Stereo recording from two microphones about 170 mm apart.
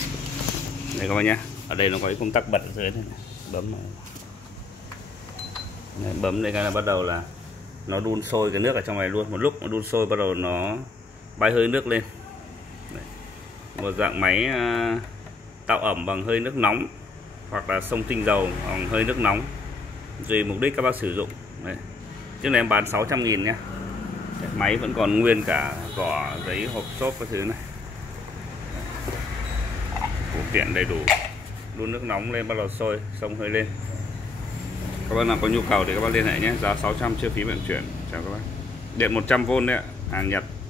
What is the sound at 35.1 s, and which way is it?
Speech, centre (ahead or behind).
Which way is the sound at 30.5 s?
10° right (ahead or behind).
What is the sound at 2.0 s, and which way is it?
Speech, 45° left (ahead or behind).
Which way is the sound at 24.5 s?
5° left (ahead or behind).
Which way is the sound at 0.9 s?
5° left (ahead or behind).